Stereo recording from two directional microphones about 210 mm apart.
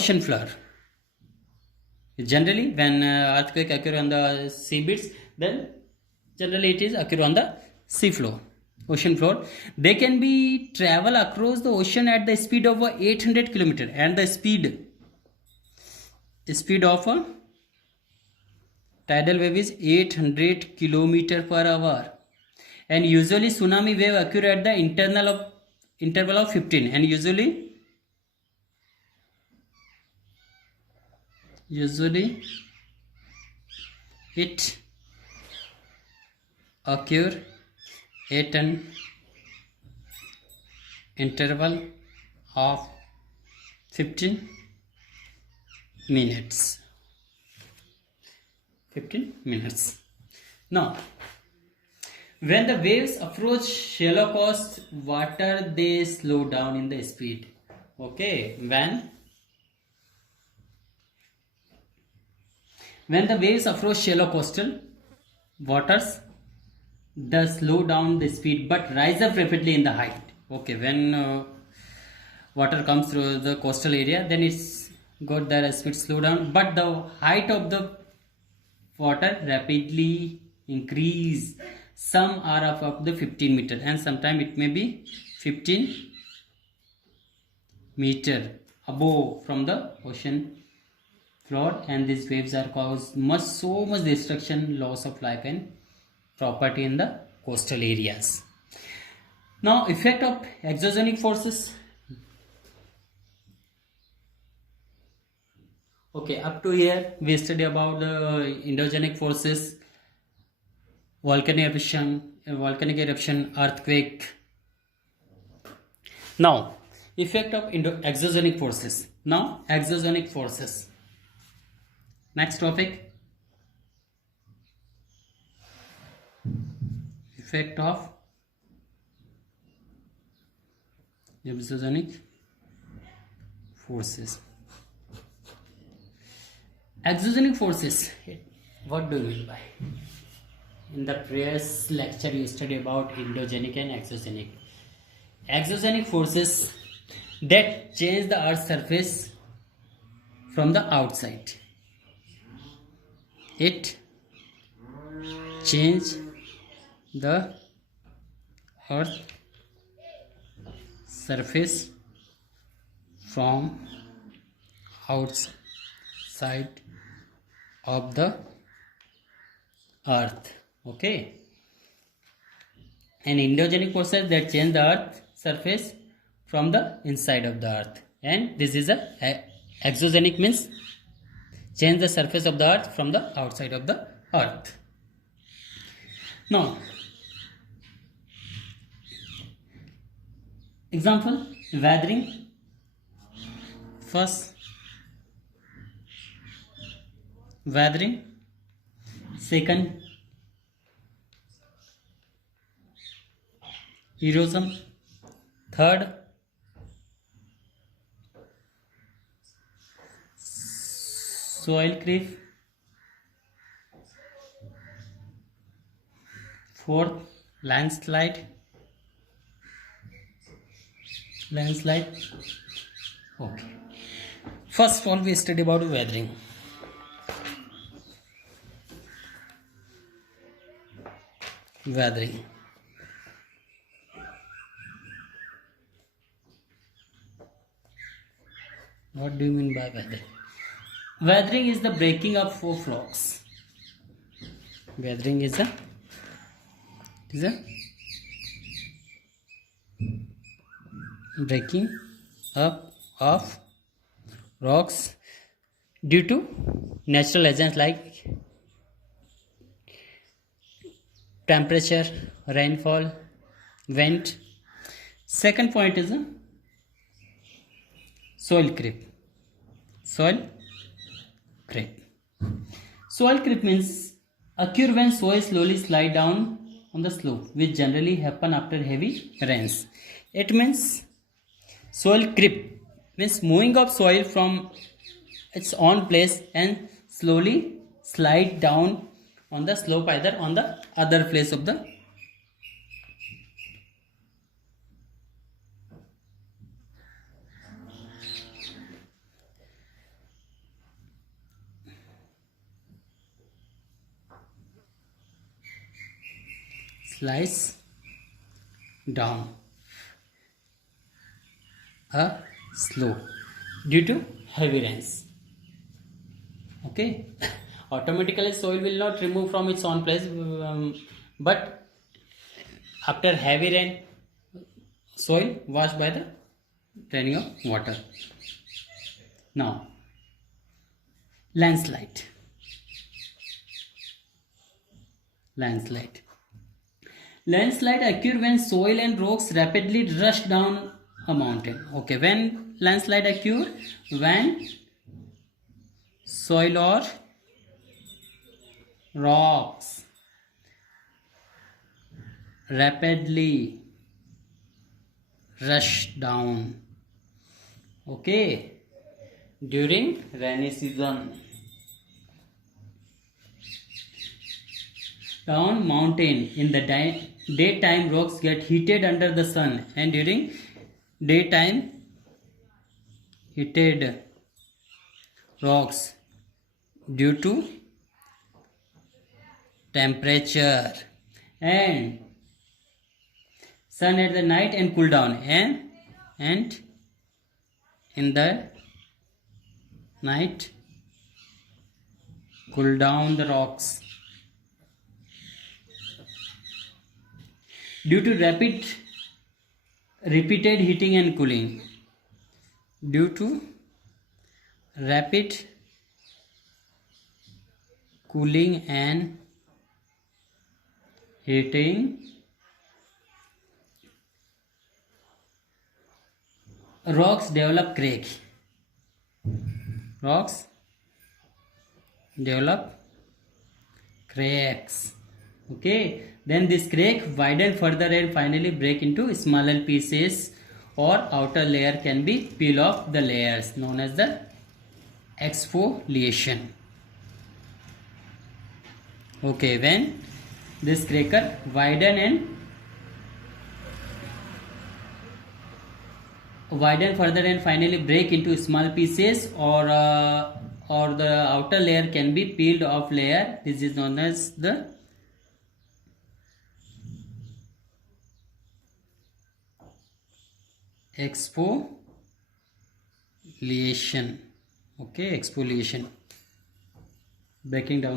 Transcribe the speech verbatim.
ocean floor. Generally, when uh, earthquake occur on the sea beds, then generally it is occur on the sea floor, ocean floor. They can be travel across the ocean at the speed of eight hundred kilometers, and the speed speed of a tidal wave is eight hundred kilometers per hour. And usually tsunami wave occur at the internal of interval of fifteen, and usually usually it occur at an interval of fifteen minutes. fifteen minutes. Now, when the waves approach shallow coast water, they slow down in the speed. Okay, when when the waves approach shallow coastal waters, they slow down the speed but rise up rapidly in the height. Okay, when uh, water comes through the coastal area, then it's got the speed slow down, but the height of the water rapidly increase. Some are up up the fifteen meter, and sometimes it may be fifteen meter above from the ocean floor, and these waves are caused much so much destruction, loss of life and property in the coastal areas. Now, effect of exogenic forces. Okay, up to here we study about the endogenic forces, volcanic eruption, volcanic eruption, earthquake. Now, effect of exogenic forces. Now, exogenic forces. Next topic. Effect of exogenic forces. Exogenic forces, what do you mean by? In the previous lecture you studied about endogenic and exogenic. Exogenic forces that change the earth's surface from the outside. It change the earth surface from outside of the earth. Okay, and endogenic forces that change the earth surface from the inside of the earth, and this is a, a exogenic means change the surface of the earth from the outside of the earth. Now, example, weathering. First, weathering. Second, erosion. Third, soil creep. Fourth, landslide. Landslide. Okay. First of all, we study about weathering. Weathering. What do you mean by weathering? Weathering is the breaking up of rocks. Weathering is a is a breaking up of rocks due to natural agents like temperature, rainfall, wind. Second point is a soil creep. Soil creep. Soil creep means occur when soil slowly slide down on the slope, which generally happen after heavy rains. It means soil creep means moving of soil from its own place and slowly slide down on the slope, either on the other place of the slice down a slope due to heavy rains. Okay, automatically soil will not remove from its own place, um, but after heavy rain, soil washed by the raining of water. Now, landslide. Landslide. Landslide occur when soil and rocks rapidly rush down a mountain. Okay, when landslide occur? When soil or rocks rapidly rush down. Okay, during rainy season. Down mountain in the day, daytime, rocks get heated under the sun, and during daytime, heated rocks due to temperature, and sun at the night and cool down, and and in the night cool down the rocks. Due to rapid repeated heating and cooling. Due to rapid cooling and heating, rocks develop crack. Rocks develop cracks. Okay, then this crack widen further and finally break into smaller pieces, or outer layer can be peel off the layers, known as the exfoliation. Okay, when this cracker widen and widen further and finally break into small pieces, or uh, or the outer layer can be peeled off layer, this is known as the exfoliation. Okay, exfoliation, breaking down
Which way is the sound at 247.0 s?
50° left (ahead or behind).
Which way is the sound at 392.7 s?
50° left (ahead or behind).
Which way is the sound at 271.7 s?
50° left (ahead or behind).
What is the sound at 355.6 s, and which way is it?
Speech, 55° left (ahead or behind).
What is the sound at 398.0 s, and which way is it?
A man's voice, 55° left (ahead or behind).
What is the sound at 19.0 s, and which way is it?
Speech, 50° left (ahead or behind).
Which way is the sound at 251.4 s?
50° left (ahead or behind).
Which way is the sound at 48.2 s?
40° left (ahead or behind).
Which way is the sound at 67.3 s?
50° left (ahead or behind).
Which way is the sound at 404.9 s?
50° left (ahead or behind).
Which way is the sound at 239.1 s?
45° left (ahead or behind).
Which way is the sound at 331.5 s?
55° left (ahead or behind).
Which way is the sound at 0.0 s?
50° left (ahead or behind).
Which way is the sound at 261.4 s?
45° left (ahead or behind).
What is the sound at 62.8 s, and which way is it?
Speech, 50° left (ahead or behind).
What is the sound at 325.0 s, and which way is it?
Speech, 35° left (ahead or behind).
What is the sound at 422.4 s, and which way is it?
Speech, 55° left (ahead or behind).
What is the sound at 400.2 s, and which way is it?
A man's voice, 50° left (ahead or behind).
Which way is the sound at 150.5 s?
50° left (ahead or behind).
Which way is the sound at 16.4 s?
55° left (ahead or behind).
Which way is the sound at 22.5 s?
50° left (ahead or behind).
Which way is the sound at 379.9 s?
55° left (ahead or behind).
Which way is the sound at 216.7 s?
50° left (ahead or behind).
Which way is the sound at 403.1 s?
55° left (ahead or behind).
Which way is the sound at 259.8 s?
40° left (ahead or behind).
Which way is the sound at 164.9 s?
50° left (ahead or behind).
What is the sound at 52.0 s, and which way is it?
Speech, 45° left (ahead or behind).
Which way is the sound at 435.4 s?
55° left (ahead or behind).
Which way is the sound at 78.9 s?
50° left (ahead or behind).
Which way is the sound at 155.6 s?
50° left (ahead or behind).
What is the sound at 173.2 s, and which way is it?
Speech, 45° left (ahead or behind).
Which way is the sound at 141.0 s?
15° left (ahead or behind).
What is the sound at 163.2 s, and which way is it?
Speech, 55° left (ahead or behind).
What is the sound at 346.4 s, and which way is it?
Speech, 55° left (ahead or behind).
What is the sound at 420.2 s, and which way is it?
A man's voice, 55° left (ahead or behind).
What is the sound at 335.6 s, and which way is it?
A woman's voice, 55° left (ahead or behind).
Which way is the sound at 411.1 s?
55° left (ahead or behind).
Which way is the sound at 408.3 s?
50° left (ahead or behind).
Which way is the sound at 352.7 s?
55° left (ahead or behind).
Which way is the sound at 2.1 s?
50° left (ahead or behind).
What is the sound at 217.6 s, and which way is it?
Speech, 55° left (ahead or behind).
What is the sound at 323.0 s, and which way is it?
Speech, 20° left (ahead or behind).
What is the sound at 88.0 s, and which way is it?
Speech, 55° left (ahead or behind).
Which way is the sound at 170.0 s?
45° left (ahead or behind).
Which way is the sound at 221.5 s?
50° left (ahead or behind).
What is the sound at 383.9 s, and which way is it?
Speech, 55° left (ahead or behind).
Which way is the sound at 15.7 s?
50° left (ahead or behind).